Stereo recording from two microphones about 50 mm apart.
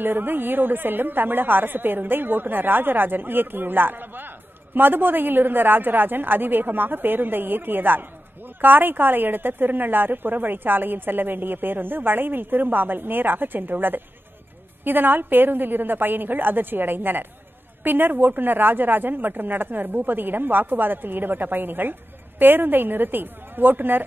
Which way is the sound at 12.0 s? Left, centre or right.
Right.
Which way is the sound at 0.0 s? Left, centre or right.
Right.